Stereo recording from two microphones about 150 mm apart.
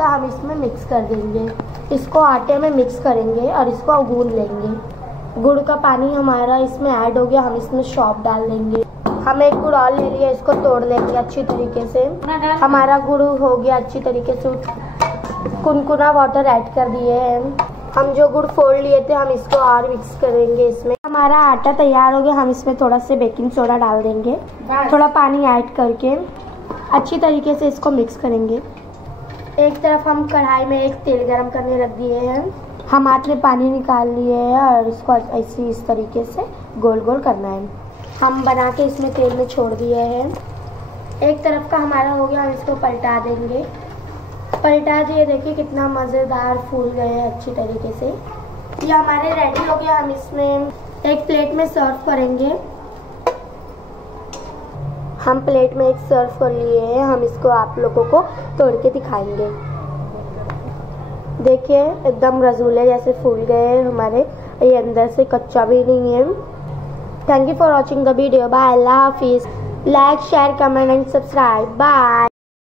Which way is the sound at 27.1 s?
35° left (ahead or behind).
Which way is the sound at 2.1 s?
Centre (ahead or behind).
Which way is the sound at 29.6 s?
65° left (ahead or behind).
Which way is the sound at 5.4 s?
40° left (ahead or behind).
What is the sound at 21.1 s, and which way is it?
A woman's voice, 40° left (ahead or behind).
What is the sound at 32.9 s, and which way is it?
A woman's voice, 15° left (ahead or behind).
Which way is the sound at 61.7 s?
10° left (ahead or behind).